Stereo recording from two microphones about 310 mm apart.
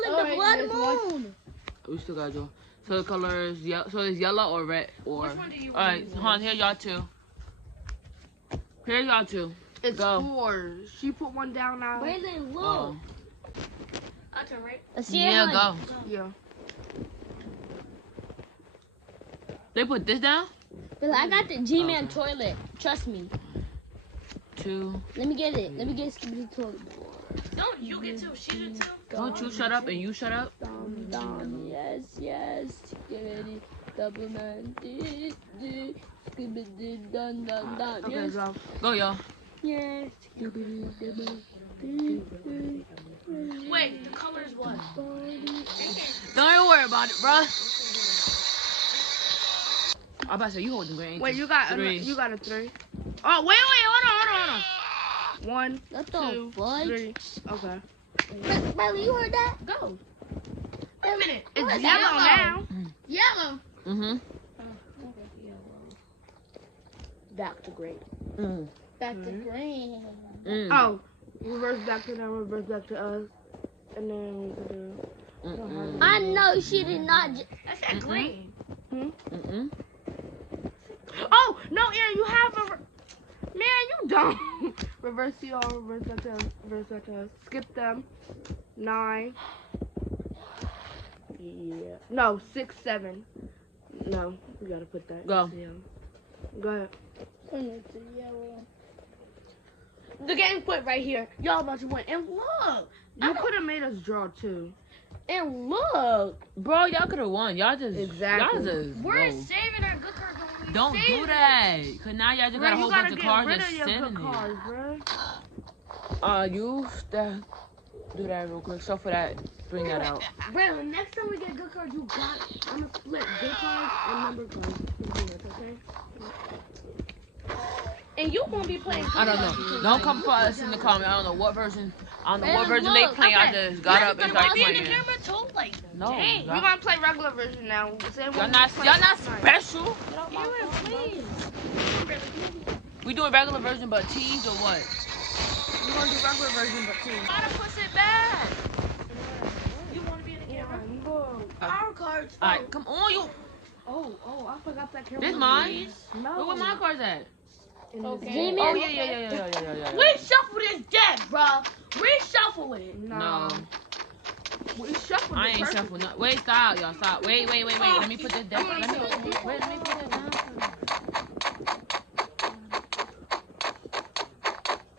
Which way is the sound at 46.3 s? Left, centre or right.
Left.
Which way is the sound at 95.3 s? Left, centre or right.
Left.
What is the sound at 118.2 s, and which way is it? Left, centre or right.
A woman's voice, centre.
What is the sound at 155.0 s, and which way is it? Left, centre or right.
Speech, left.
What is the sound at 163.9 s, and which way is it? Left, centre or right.
Typewriter, left.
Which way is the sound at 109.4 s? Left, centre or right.
Left.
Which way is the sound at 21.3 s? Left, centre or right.
Centre.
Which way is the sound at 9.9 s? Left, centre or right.
Left.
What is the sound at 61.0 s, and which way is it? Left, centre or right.
A child's voice, left.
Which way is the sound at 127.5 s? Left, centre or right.
Left.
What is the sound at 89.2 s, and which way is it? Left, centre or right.
A woman's voice, left.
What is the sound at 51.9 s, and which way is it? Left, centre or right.
Speech, centre.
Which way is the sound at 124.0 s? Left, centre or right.
Centre.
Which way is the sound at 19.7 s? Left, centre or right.
Left.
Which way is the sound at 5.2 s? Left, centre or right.
Left.